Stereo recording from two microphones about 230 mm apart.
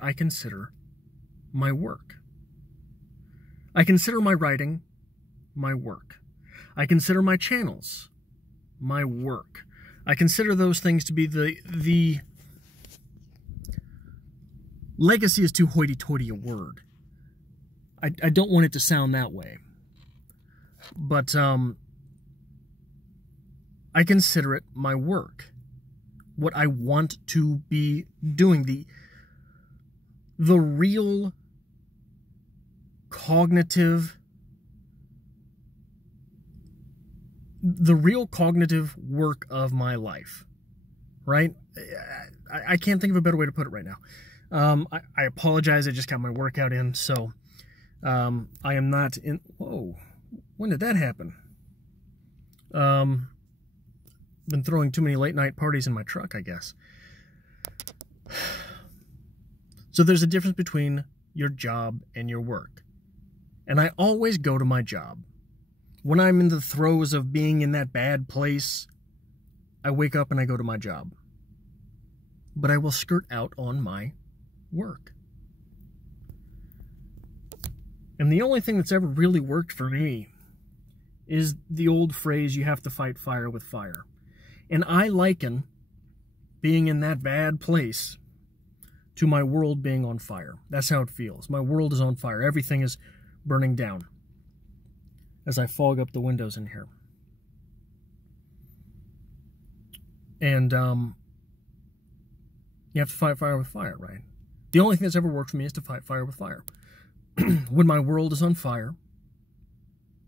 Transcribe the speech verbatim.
I consider my work. I consider my writing my work. I consider my channels my work. I consider those things to be the, the legacy is too hoity-toity a word. I, I don't want it to sound that way. But um, I consider it my work. What I want to be doing. The, the real cognitive the real cognitive work of my life, right? I, I can't think of a better way to put it right now. Um, I, I apologize. I just got my workout in, so um, I am not in... Whoa, when did that happen? Um, been throwing too many late night parties in my truck, I guess. So there's a difference between your job and your work. And I always go to my job. When I'm in the throes of being in that bad place, I wake up and I go to my job. But I will skirt out on my work. And the only thing that's ever really worked for me is the old phrase, you have to fight fire with fire. And I liken being in that bad place to my world being on fire. That's how it feels. My world is on fire. Everything is burning down as I fog up the windows in here. And um, you have to fight fire with fire, right? The only thing that's ever worked for me is to fight fire with fire. When my world is on fire,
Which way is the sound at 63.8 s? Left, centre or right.
Right.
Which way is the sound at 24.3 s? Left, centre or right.
Right.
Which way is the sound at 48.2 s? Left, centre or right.
Right.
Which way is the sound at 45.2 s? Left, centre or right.
Right.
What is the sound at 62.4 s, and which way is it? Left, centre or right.
Speech, right.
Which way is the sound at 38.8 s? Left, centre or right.
Right.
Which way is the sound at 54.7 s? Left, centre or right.
Right.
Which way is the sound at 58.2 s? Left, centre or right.
Right.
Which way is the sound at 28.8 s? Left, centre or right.
Right.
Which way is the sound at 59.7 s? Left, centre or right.
Right.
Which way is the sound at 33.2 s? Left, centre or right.
Right.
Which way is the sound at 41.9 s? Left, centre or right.
Right.